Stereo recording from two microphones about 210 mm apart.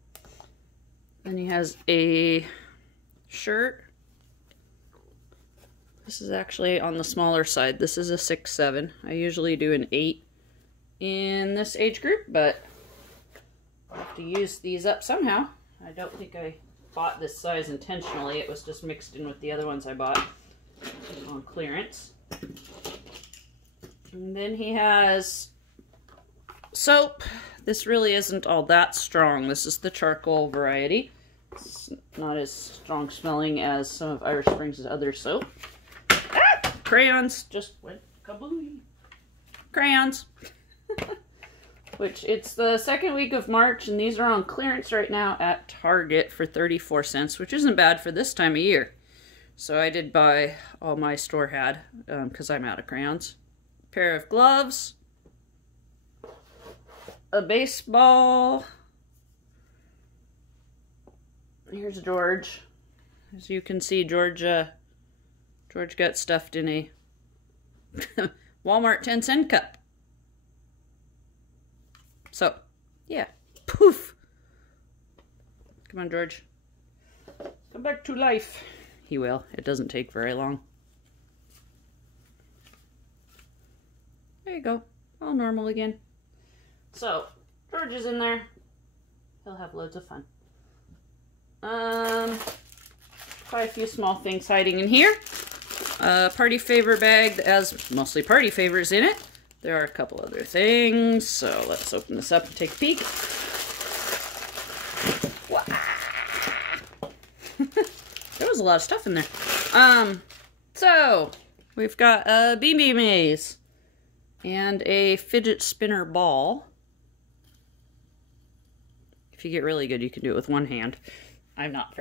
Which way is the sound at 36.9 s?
65° left (ahead or behind).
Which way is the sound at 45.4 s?
35° left (ahead or behind).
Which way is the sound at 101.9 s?
65° left (ahead or behind).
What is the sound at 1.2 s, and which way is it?
Speech, 50° left (ahead or behind).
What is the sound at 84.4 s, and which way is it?
Speech, 55° left (ahead or behind).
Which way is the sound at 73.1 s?
50° left (ahead or behind).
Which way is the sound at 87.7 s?
15° left (ahead or behind).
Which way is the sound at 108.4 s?
60° left (ahead or behind).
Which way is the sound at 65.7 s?
50° left (ahead or behind).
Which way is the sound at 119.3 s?
45° left (ahead or behind).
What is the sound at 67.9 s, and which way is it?
Speech, 45° left (ahead or behind).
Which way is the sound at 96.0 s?
50° left (ahead or behind).